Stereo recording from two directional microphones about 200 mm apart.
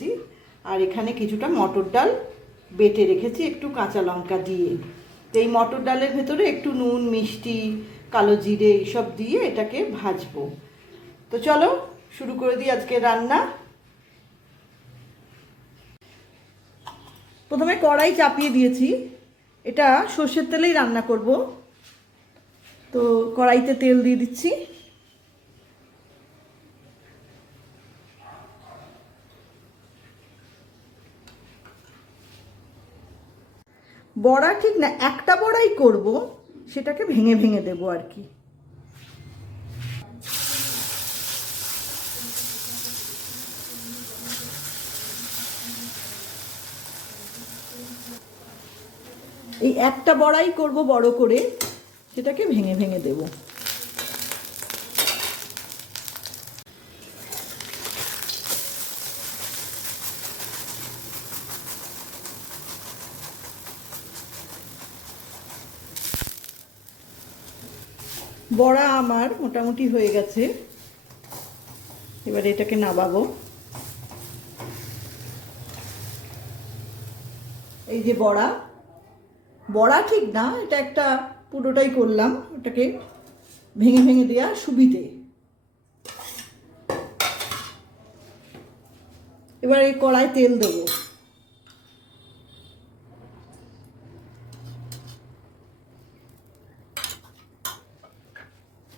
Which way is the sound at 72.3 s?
35° left (ahead or behind).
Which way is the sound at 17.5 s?
10° left (ahead or behind).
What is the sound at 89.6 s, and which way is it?
A woman's voice, 30° right (ahead or behind).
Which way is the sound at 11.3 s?
5° right (ahead or behind).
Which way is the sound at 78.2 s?
20° right (ahead or behind).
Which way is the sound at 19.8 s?
5° left (ahead or behind).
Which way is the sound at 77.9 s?
25° right (ahead or behind).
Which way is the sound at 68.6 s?
40° left (ahead or behind).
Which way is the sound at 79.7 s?
15° right (ahead or behind).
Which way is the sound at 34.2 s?
15° left (ahead or behind).